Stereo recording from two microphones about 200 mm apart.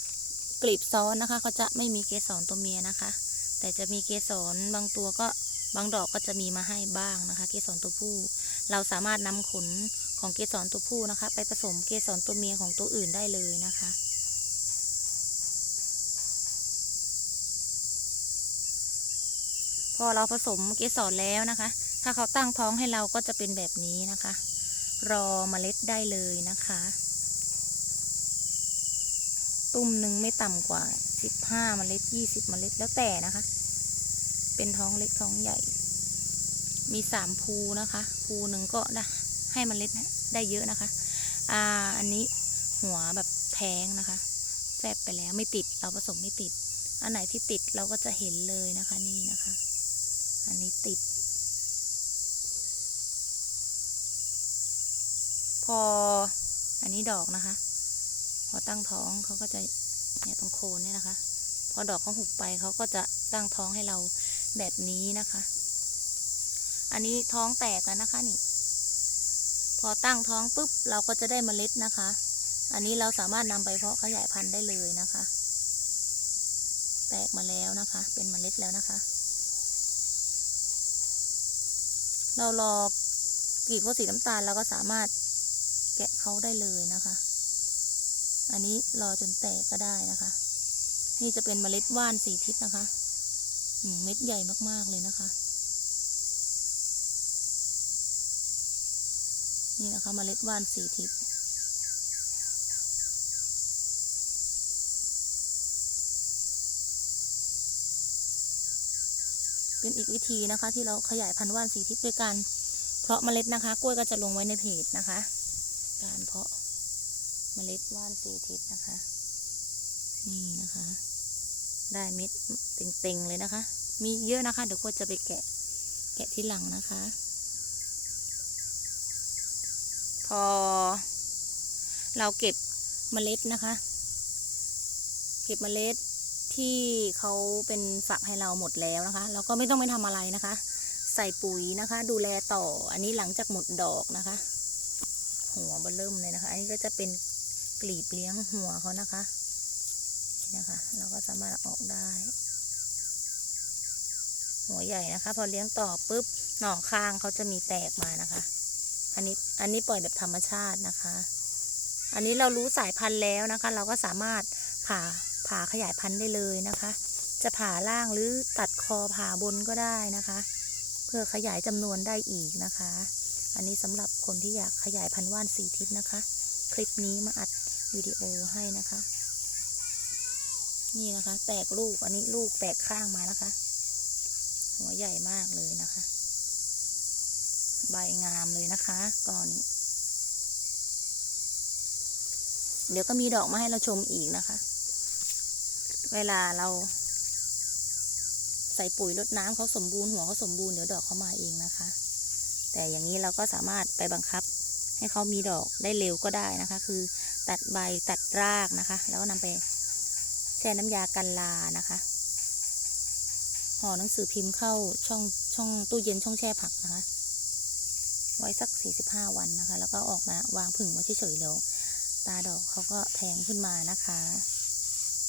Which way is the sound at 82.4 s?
20° right (ahead or behind).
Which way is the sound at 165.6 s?
15° right (ahead or behind).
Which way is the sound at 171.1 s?
15° right (ahead or behind).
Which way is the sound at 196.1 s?
15° right (ahead or behind).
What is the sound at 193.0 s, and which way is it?
Speech, 10° right (ahead or behind).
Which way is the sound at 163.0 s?
5° right (ahead or behind).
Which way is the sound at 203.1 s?
10° right (ahead or behind).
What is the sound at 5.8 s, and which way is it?
Speech, centre (ahead or behind).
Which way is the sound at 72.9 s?
20° right (ahead or behind).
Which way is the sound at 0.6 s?
25° right (ahead or behind).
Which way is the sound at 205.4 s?
5° right (ahead or behind).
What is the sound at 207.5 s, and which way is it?
Speech, 5° right (ahead or behind).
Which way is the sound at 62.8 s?
5° left (ahead or behind).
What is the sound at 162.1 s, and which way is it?
Speech, 15° right (ahead or behind).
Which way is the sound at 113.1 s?
25° right (ahead or behind).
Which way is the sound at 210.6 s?
15° right (ahead or behind).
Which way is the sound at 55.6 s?
10° left (ahead or behind).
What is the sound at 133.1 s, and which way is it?
Speech, 25° right (ahead or behind).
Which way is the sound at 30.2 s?
15° left (ahead or behind).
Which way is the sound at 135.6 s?
25° right (ahead or behind).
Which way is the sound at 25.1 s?
10° left (ahead or behind).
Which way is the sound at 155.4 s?
Centre (ahead or behind).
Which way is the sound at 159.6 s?
20° right (ahead or behind).